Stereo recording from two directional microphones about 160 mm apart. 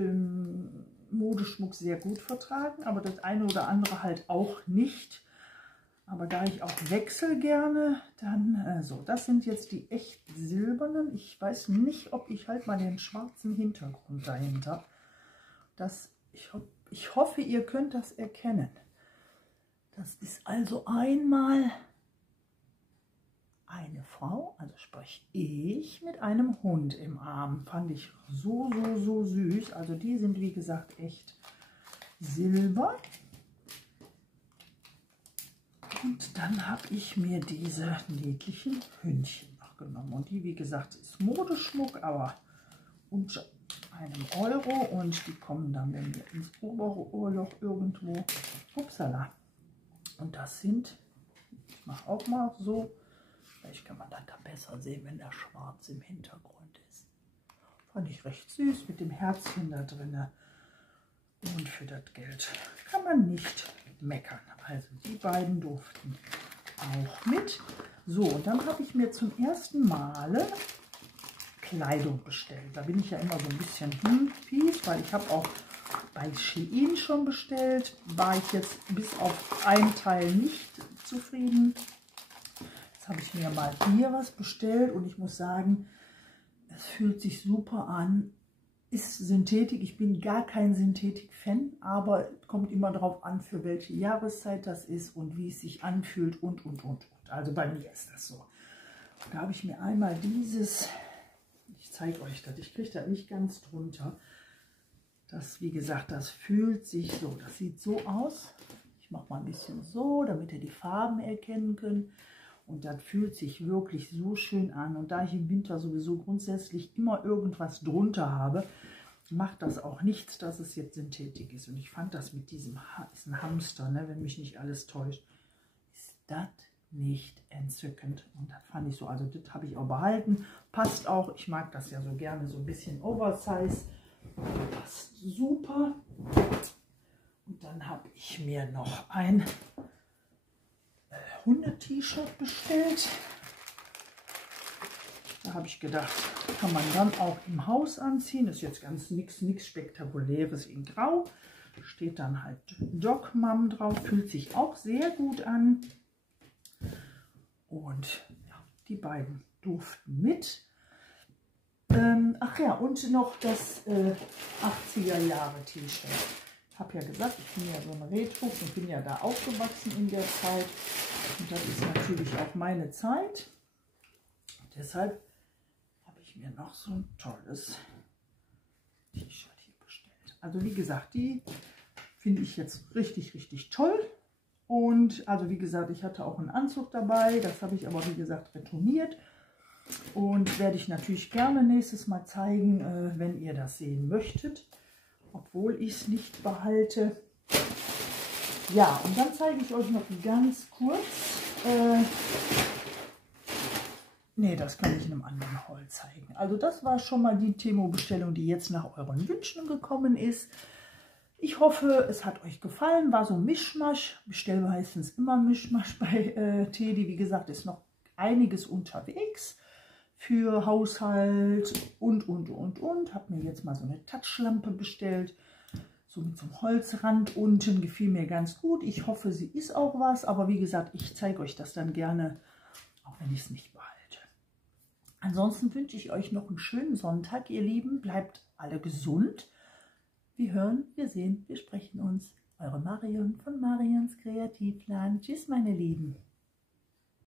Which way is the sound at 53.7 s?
10° right (ahead or behind).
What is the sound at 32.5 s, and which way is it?
Speech, 15° right (ahead or behind).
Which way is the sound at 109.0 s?
10° right (ahead or behind).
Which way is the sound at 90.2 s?
15° right (ahead or behind).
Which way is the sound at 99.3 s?
15° right (ahead or behind).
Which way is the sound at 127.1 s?
10° right (ahead or behind).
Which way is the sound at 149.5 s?
10° right (ahead or behind).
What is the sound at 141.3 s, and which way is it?
Speech, 50° right (ahead or behind).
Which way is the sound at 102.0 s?
5° right (ahead or behind).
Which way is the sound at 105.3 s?
10° right (ahead or behind).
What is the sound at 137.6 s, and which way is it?
Speech, centre (ahead or behind).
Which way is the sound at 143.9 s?
15° right (ahead or behind).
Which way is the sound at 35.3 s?
10° right (ahead or behind).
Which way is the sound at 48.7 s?
10° right (ahead or behind).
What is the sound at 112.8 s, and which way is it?
Speech, 10° right (ahead or behind).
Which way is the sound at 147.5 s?
10° right (ahead or behind).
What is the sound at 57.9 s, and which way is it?
Speech, 15° right (ahead or behind).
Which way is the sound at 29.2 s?
10° right (ahead or behind).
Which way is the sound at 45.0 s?
10° right (ahead or behind).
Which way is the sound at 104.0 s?
5° right (ahead or behind).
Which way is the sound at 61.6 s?
10° right (ahead or behind).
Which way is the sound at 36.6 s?
10° right (ahead or behind).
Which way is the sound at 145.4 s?
10° right (ahead or behind).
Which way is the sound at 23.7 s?
5° right (ahead or behind).